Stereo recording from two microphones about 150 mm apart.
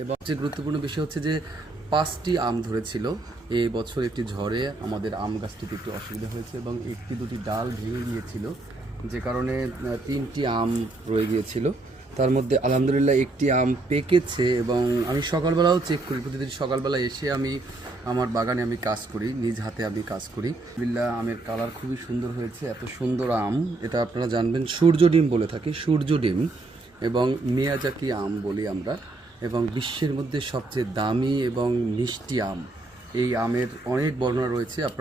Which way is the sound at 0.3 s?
30° right (ahead or behind).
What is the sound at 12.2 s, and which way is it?
Speech, 55° right (ahead or behind).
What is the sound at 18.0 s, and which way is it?
Speech, 25° right (ahead or behind).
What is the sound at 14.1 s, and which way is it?
Speech, 30° right (ahead or behind).